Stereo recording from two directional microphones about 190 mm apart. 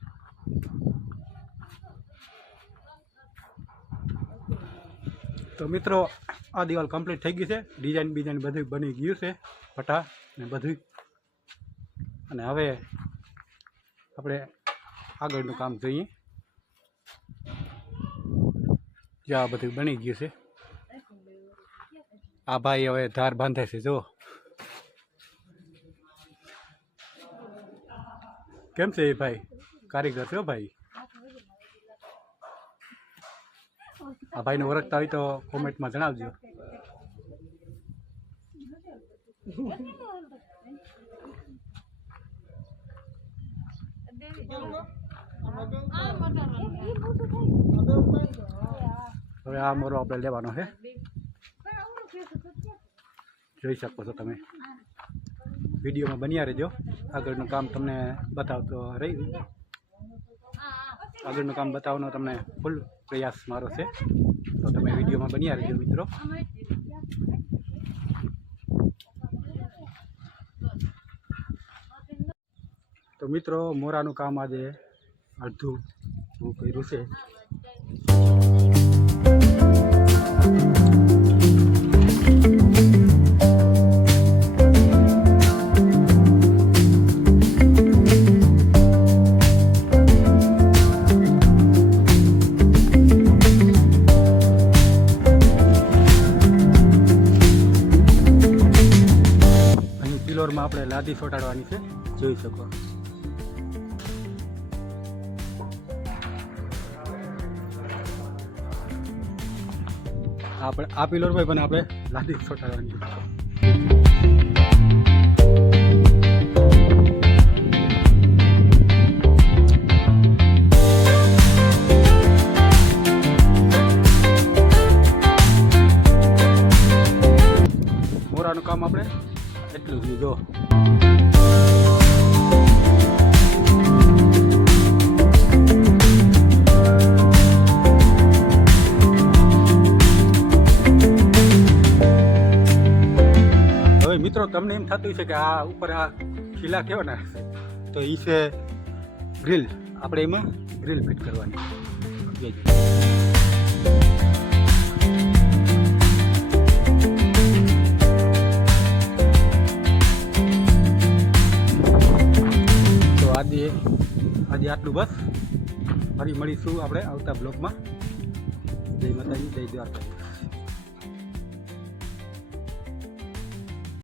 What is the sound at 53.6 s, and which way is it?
A man's voice, 10° right (ahead or behind).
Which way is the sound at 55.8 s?
5° right (ahead or behind).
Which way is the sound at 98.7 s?
Centre (ahead or behind).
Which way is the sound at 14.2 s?
15° right (ahead or behind).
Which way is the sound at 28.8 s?
10° right (ahead or behind).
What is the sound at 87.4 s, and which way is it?
Music, centre (ahead or behind).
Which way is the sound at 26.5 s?
Centre (ahead or behind).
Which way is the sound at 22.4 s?
5° left (ahead or behind).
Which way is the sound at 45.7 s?
25° right (ahead or behind).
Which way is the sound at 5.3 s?
10° right (ahead or behind).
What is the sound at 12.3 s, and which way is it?
Speech, 5° right (ahead or behind).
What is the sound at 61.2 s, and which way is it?
Speech, 5° right (ahead or behind).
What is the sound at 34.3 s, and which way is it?
Speech, 15° right (ahead or behind).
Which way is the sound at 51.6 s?
65° right (ahead or behind).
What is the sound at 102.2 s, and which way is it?
Music, 20° right (ahead or behind).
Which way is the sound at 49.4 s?
10° right (ahead or behind).